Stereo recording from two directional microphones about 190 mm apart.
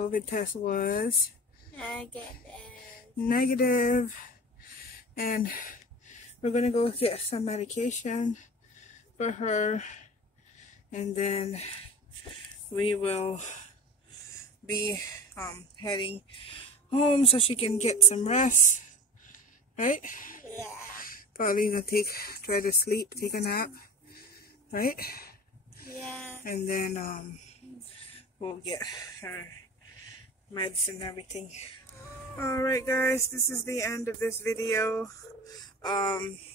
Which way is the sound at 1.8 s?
5° left (ahead or behind).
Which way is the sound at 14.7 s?
15° left (ahead or behind).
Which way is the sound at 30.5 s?
25° left (ahead or behind).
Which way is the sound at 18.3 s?
40° left (ahead or behind).